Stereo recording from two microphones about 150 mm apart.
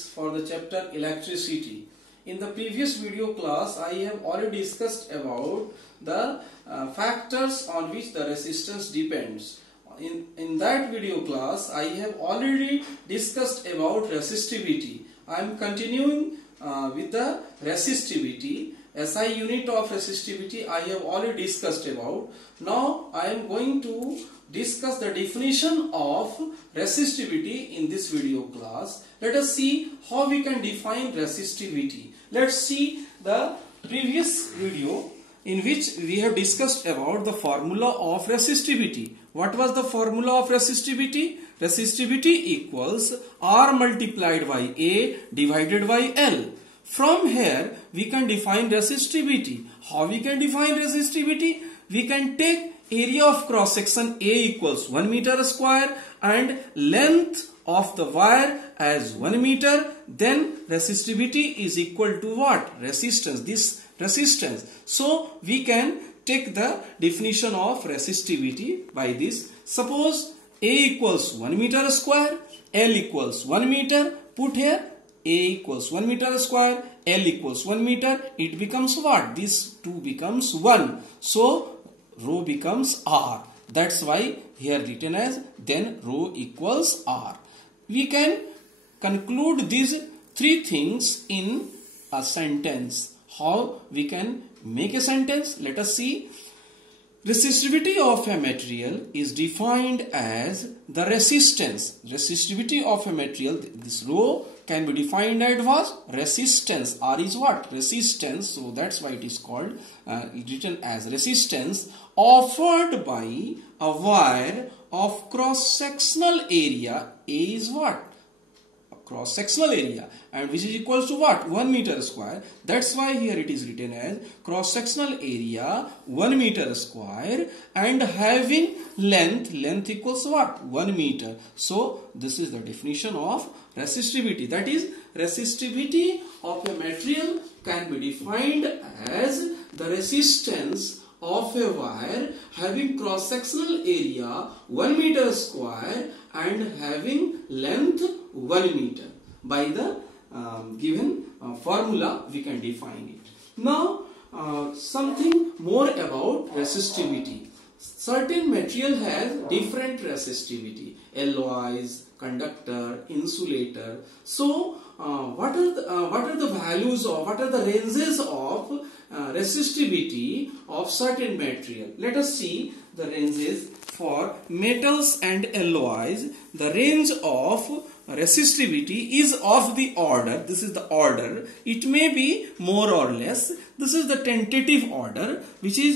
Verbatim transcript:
for the chapter electricity. In the previous video class, I have already discussed about the uh, factors on which the resistance depends. In, in that video class, I have already discussed about resistivity. I am continuing uh, with the resistivity. S I unit of resistivity I have already discussed about. Now I am going to discuss the definition of resistivity in this video class. Let us see how we can define resistivity. Let's see the previous video in which we have discussed about the formula of resistivity. What was the formula of resistivity? Resistivity equals R multiplied by A divided by L. From here we can define resistivity. How we can define resistivity? We can take area of cross section A equals one meter square and length of the wire as one meter. Then resistivity is equal to what? Resistance. This resistance. So we can take the definition of resistivity by this. Suppose A equals one meter square, L equals one meter. Put here A equals one meter square, L equals one meter. It becomes what? This two becomes one. So rho becomes R. That's why here written as then rho equals R. We can conclude these three things in a sentence. How we can make a sentence? Let us see. Resistivity of a material is defined as the resistance. Resistivity of a material, this rho can be defined as what? Resistance. R is what? Resistance. So that's why it is called, uh, written as resistance offered by a wire of cross-sectional area. A is what? Cross-sectional area, and which is equals to what? one meter square. That's why here it is written as cross-sectional area one meter square and having length, length equals what? one meter. So this is the definition of resistivity. That is, resistivity of a material can be defined as the resistance of a wire having cross-sectional area one meter square and having length one meter. By the um, given uh, formula we can define it. Now uh, something more about resistivity. Certain material has different resistivity. Alloys, conductor, insulator. So uh, what are the, uh, what are the values or what are the ranges of uh, resistivity of certain material? Let us see the ranges for metals and alloys. The range of resistivity is of the order. This is the order. It may be more or less. This is the tentative order, which is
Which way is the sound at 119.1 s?
65° right (ahead or behind).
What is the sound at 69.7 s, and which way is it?
Speech, 65° right (ahead or behind).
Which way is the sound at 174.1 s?
70° right (ahead or behind).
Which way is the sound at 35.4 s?
85° right.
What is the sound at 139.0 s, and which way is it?
Speech, 20° right (ahead or behind).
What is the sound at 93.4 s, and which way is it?
Speech, 60° right (ahead or behind).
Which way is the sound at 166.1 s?
20° right (ahead or behind).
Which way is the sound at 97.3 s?
70° right (ahead or behind).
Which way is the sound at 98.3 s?
65° right (ahead or behind).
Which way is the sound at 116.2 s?
65° right (ahead or behind).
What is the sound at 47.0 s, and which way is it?
Speech, 60° right (ahead or behind).